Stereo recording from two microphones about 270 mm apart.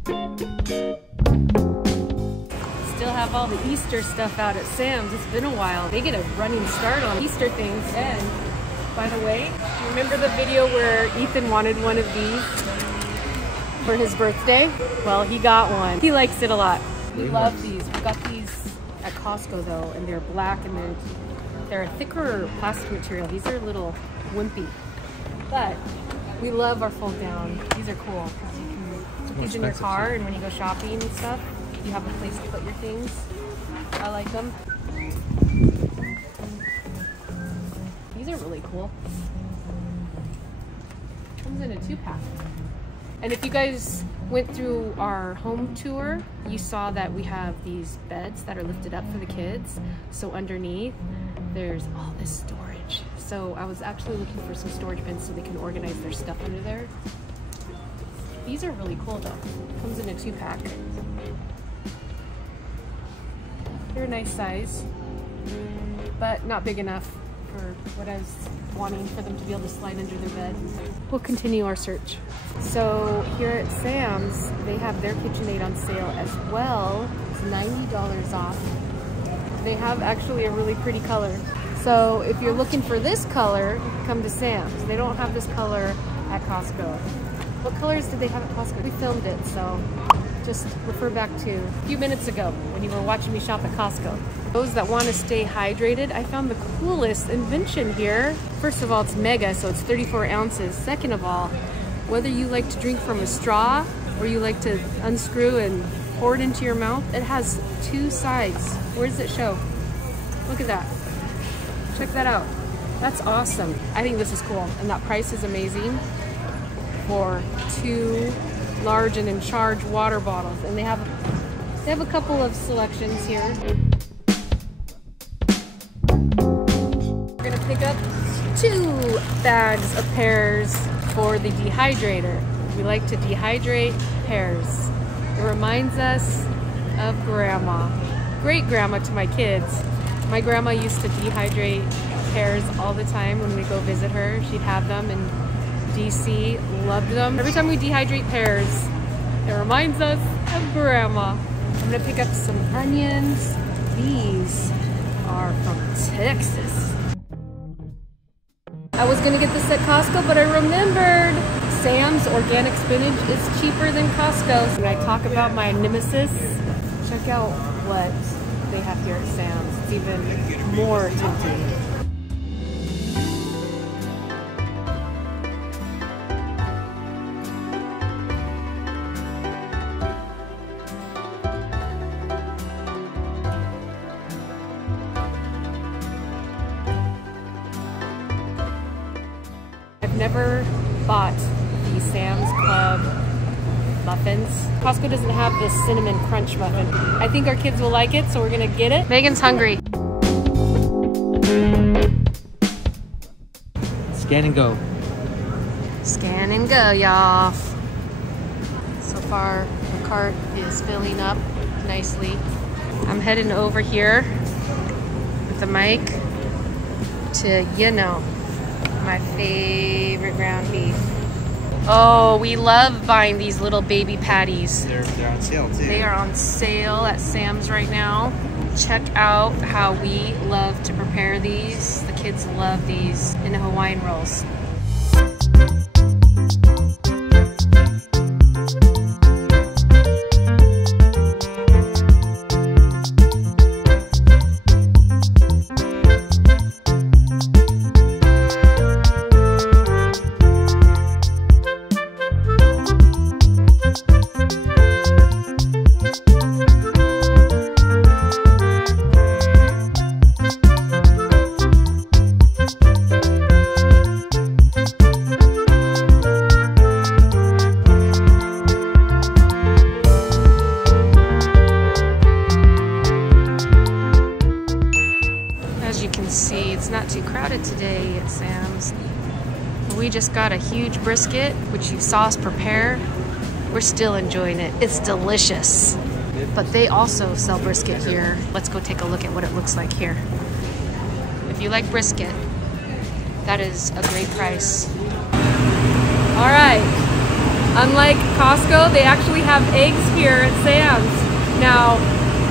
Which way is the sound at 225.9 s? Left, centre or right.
Centre.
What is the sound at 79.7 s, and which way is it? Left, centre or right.
A woman's voice, centre.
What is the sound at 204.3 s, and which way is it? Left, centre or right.
Speech, left.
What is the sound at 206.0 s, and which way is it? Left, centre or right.
Speech, centre.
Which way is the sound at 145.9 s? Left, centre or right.
Centre.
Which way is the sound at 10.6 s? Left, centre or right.
Centre.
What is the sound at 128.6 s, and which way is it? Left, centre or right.
Speech, centre.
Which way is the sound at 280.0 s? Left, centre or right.
Centre.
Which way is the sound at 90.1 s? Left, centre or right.
Centre.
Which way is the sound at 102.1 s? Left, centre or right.
Centre.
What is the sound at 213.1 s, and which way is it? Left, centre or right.
Speech, centre.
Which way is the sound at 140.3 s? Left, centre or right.
Centre.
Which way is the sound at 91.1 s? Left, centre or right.
Centre.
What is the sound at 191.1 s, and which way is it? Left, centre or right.
Speech, centre.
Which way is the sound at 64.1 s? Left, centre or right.
Centre.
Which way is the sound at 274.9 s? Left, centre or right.
Centre.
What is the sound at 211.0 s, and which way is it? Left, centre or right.
Speech, centre.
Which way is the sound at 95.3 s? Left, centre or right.
Centre.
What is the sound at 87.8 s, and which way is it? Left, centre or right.
A woman's voice, centre.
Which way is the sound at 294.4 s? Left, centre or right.
Centre.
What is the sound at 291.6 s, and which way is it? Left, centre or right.
Speech, centre.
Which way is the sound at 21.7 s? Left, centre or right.
Centre.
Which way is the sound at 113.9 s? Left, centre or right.
Centre.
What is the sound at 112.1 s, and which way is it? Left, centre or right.
Speech, centre.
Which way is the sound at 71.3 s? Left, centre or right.
Centre.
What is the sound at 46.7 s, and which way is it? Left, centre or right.
Speech, centre.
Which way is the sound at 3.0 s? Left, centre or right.
Centre.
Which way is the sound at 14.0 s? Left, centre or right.
Centre.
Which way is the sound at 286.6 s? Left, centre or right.
Centre.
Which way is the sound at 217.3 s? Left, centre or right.
Centre.